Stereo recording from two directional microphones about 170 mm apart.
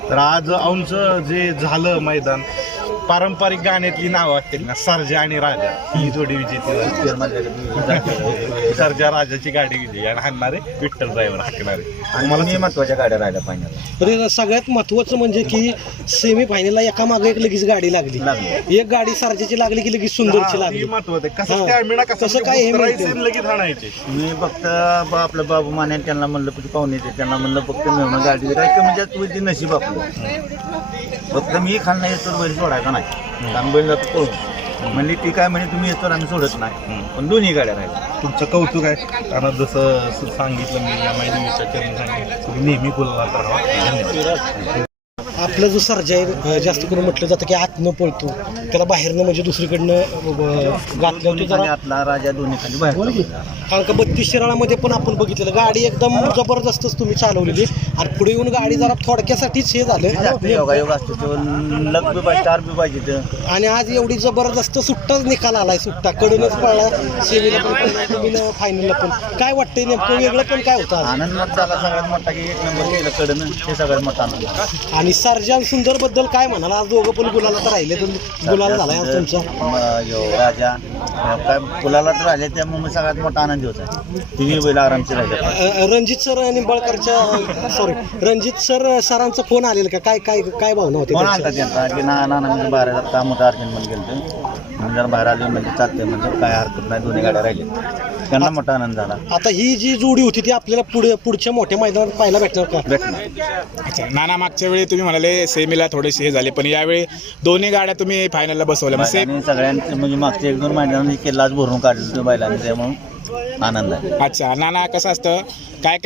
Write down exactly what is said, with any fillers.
तर आज आमचं जे झालं मैदान, पारंपरिक गाण्यातली नावं असतील ना, सर्जा आणि राजा ही जोडी विजेती झाली. सर्जा राजाची गाडी गेली आणि हाणणारे विठ्ठल ड्रायव्हर हाकणारे, आणि मला मी महत्वाच्या गाड्या राहिल्या फायनल. सगळ्यात महत्वाचं म्हणजे की सेमी फायनलला एका मागे एक लगेच गाडी लागली. एक गाडी सर्जाची लागली की लगेच सुंदरची लागली. महत्वाचं कसं काय लगेच हाणायचे. मी फक्त आपलं बाबू माने त्यांना म्हणलं पाहुणे त्यांना म्हणलं फक्त मिळवणं गाडी म्हणजे तुझी नशीब आपलं, फक्त मी खाल्ला येतो बैल सोडायचा नाही, कारण बैल जातो म्हणजे ती काय म्हणजे तुम्ही येतो आम्ही सोडत नाही, पण दोन्ही गाड्या राहिल्या. तुमचं कौतुक आहे, कारण जसं सांगितलं मी या मैदानाच्या चरणी सांगितलं तुम्ही नेहमी बोलला राहा. आपलं जो सर्जा आहे जास्त करून म्हटलं जातं की आतनं पळतो, त्याला बाहेरनं म्हणजे दुसरीकडनं घातलं आतला राजा दोन्ही खाली बाहेर. कारण का बत्तीस शिराळामध्ये पण आपण बघितलेलं गाडी एकदम जबरदस्तच तुम्ही चालवलेली, आणि पुढे येऊन गाडी जरा थोडक्यासाठीच हे झालं, योगायोग असतो लग बी पाहिजे चार बी पाहिजे. आणि आज एवढी जबरदस्त सुट्टाच निकाल आलाय, सुट्टा कडूनच पळला, सेमीला पण फायनलला पण. काय वाटतंय नेमकं वेगळं पण काय होतं? आनंद झाला सगळ्यात मोठा की एक नंबर केलं कडनं, हे सगळ्यात मोठा आनंद. आणि सर्जा सुंदर बद्दल काय म्हणाला? आज दोघं पण गुलाला तर राहिले, तर गुलाल झालाय आज तुमचा राजा काय गुलाला तर राहिले, त्यामुळे सगळ्यात मोठा आनंद होता. तिन्ही बैल आरामचे राहिले. Ranjit sir निंबाळकरच्या sorry Ranjit sir सरांचा फोन आलेला का? काय काय काय भावना होती? फोन आला त्यांचा की ना ना म्हणजे बाहेर काम होतं अर्जंट म्हणून गेलं, जर बाहेर आले म्हणजे चालते म्हणजे काय हरकत नाही, दोन्ही गाड्या राहिल्या, त्यांना मोठा आनंद झाला. आता ही जी जोडी होती ती आपल्याला पुढे पुढच्या मोठ्या मैदानात पाहायला भेटणार का? भेटणार. अच्छा नाना, मागच्या वेळी तुम्ही म्हणाले सेमीला थोडेसे हे झाले, पण यावेळी दोन्ही गाड्या तुम्ही फायनलला बसवल्या. सगळ्यांचं म्हणजे मागच्या एक दोन मैदानात केला आज भरून काढलं बैलांनी, त्यामुळे आनंद आहे. अच्छा नाना, कसं असतं काय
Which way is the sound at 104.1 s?
50° left (ahead or behind).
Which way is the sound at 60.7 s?
30° left (ahead or behind).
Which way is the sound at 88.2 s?
80° left.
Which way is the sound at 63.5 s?
70° left (ahead or behind).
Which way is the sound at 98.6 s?
15° left (ahead or behind).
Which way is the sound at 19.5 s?
45° left (ahead or behind).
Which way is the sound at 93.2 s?
5° left (ahead or behind).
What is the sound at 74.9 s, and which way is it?
Speech, 70° left (ahead or behind).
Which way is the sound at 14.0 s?
70° left (ahead or behind).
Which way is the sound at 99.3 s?
70° left (ahead or behind).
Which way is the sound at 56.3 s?
70° left (ahead or behind).